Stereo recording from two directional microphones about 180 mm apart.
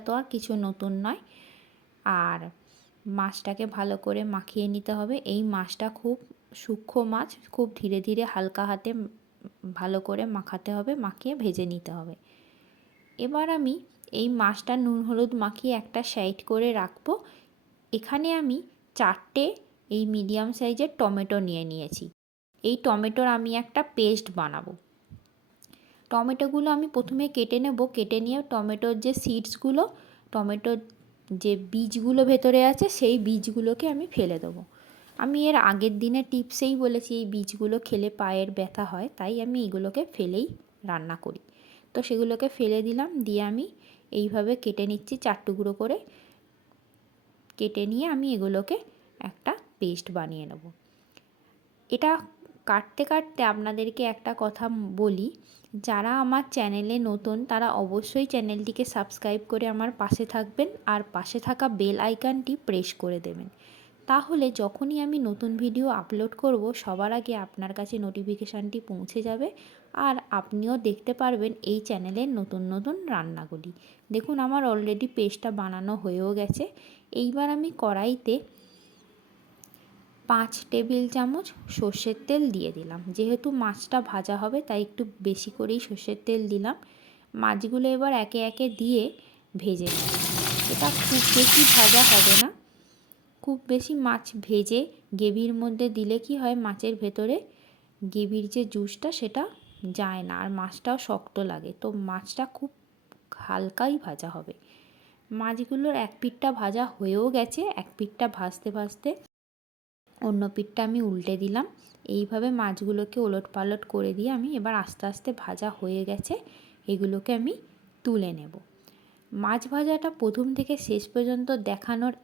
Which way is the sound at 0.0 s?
35° right (ahead or behind).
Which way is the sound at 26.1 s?
35° right (ahead or behind).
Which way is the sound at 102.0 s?
30° right (ahead or behind).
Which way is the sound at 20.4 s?
35° right (ahead or behind).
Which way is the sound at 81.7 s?
35° right (ahead or behind).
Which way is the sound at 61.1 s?
35° right (ahead or behind).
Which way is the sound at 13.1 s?
35° right (ahead or behind).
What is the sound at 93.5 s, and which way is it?
A woman's voice, 30° right (ahead or behind).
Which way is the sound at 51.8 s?
35° right (ahead or behind).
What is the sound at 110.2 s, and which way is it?
A woman's voice, 30° right (ahead or behind).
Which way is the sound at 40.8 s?
35° right (ahead or behind).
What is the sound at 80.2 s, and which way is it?
A woman's voice, 35° right (ahead or behind).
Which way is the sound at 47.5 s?
35° right (ahead or behind).